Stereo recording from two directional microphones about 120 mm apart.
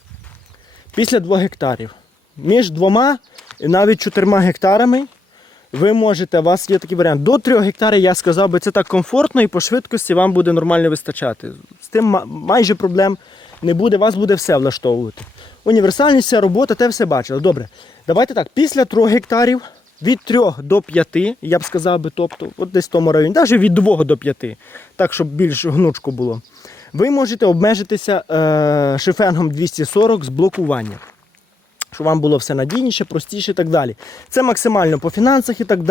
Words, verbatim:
Після двох гектарів. Між двома і навіть чотирма гектарами ви можете, у вас є такий варіант. До трьох гектарів, я сказав би, це так комфортно і по швидкості вам буде нормально вистачати. З тим майже проблем не буде, вас буде все влаштовувати. Універсальність, вся робота, те все бачили. Добре, давайте так, після трьох гектарів, від трьох до п'яти, я б сказав би, тобто, от десь в тому районі, навіть від двох до п'яти, так, щоб більш гнучко було, ви можете обмежитися е, шифенгом двісті сорок з блокуванням. Щоб вам було все надійніше, простіше і так далі. Це максимально по фінансах і так далі.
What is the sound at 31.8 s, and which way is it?
Speech, 20° left (ahead or behind).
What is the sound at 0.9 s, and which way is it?
Speech, 40° left (ahead or behind).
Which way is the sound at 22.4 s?
35° left (ahead or behind).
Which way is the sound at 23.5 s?
10° left (ahead or behind).